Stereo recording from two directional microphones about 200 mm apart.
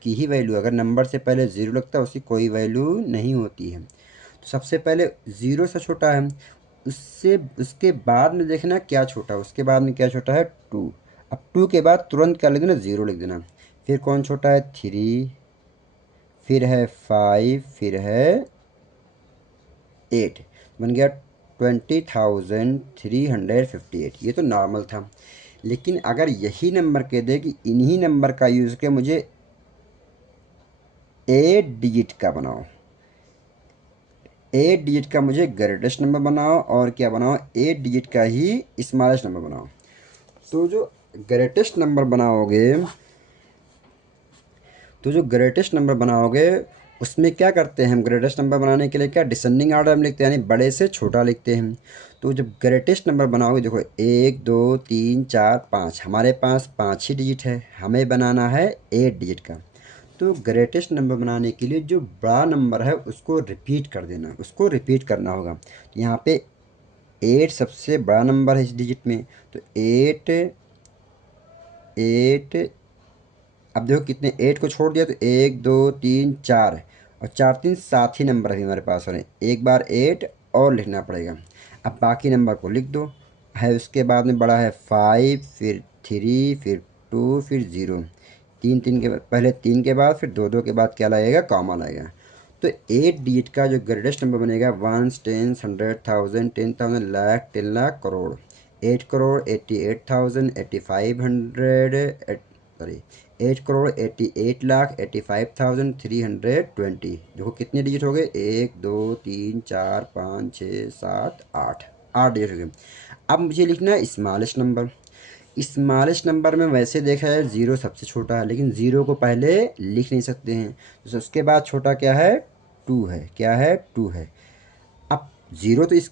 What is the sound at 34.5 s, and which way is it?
Speech, 35° right (ahead or behind).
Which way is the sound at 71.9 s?
40° right (ahead or behind).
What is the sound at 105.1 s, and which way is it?
Speech, 45° right (ahead or behind).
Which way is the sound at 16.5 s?
35° right (ahead or behind).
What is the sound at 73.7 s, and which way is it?
Speech, 40° right (ahead or behind).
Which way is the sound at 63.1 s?
35° right (ahead or behind).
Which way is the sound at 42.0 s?
35° right (ahead or behind).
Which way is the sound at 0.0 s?
40° right (ahead or behind).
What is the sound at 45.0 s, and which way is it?
Speech, 40° right (ahead or behind).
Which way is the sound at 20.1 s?
40° right (ahead or behind).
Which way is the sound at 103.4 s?
45° right (ahead or behind).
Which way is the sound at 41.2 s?
45° right (ahead or behind).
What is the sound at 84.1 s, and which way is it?
Speech, 40° right (ahead or behind).